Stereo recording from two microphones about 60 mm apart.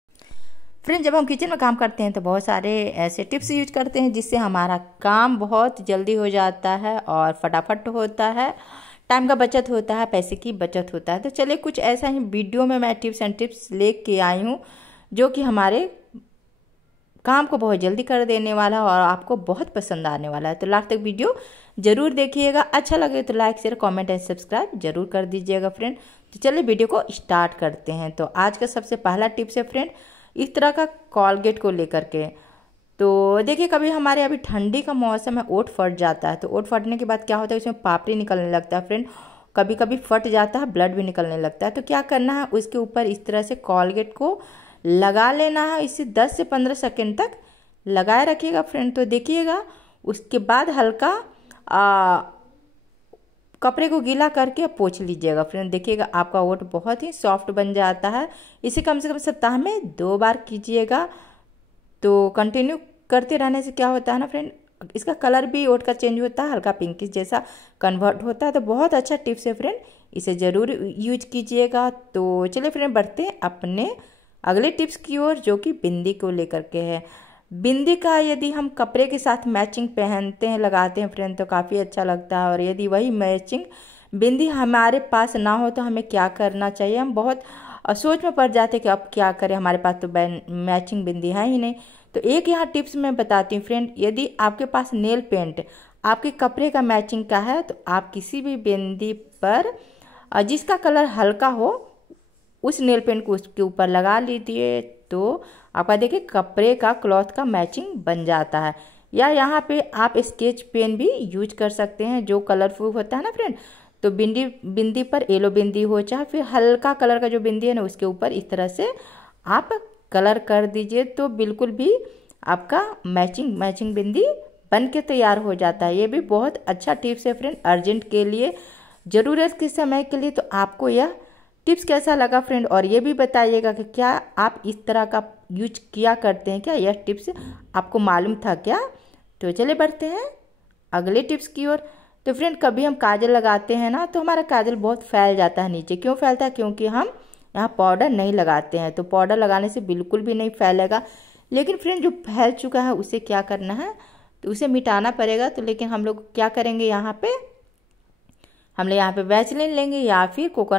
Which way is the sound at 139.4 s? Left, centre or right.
Left.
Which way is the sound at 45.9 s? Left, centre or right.
Left.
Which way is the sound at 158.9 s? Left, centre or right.
Left.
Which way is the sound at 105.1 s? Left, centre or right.
Centre.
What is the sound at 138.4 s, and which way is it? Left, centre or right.
Speech, left.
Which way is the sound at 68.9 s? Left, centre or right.
Left.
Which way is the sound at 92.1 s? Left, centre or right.
Left.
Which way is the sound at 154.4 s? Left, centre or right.
Centre.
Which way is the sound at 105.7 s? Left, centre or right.
Left.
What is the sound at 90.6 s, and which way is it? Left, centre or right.
A woman's voice, left.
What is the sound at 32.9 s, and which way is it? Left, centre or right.
A woman's voice, left.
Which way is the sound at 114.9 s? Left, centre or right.
Left.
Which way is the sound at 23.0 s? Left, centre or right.
Left.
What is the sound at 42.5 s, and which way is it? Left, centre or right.
A woman's voice, left.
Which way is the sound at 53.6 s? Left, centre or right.
Left.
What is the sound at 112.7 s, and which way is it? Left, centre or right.
A woman's voice, centre.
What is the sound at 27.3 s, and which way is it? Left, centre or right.
A woman's voice, left.